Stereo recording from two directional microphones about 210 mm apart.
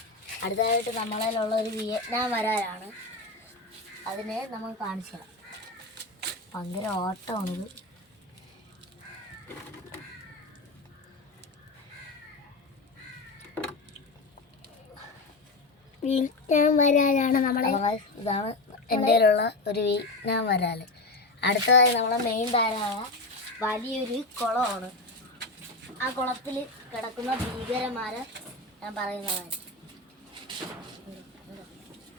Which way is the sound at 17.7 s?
30° left (ahead or behind).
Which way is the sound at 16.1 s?
35° left (ahead or behind).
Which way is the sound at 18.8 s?
45° left (ahead or behind).